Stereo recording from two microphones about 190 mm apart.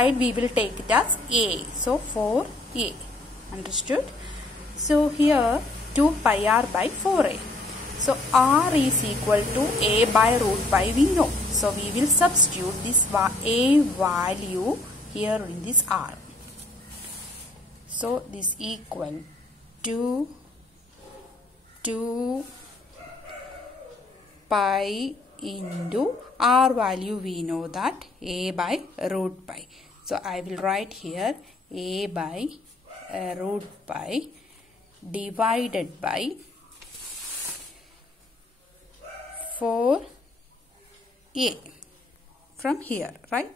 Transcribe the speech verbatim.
we will take it as A. So four A. Understood? So here two pi r by four a. So r is equal to a by root pi we know. So we will substitute this a value here in this r. So this equal to two pi into r value we know that a by root pi. So I will write here a by uh, root pi divided by four a from here, right?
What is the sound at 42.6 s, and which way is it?
A woman's voice, 10° left (ahead or behind).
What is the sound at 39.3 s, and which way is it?
Music, 5° right (ahead or behind).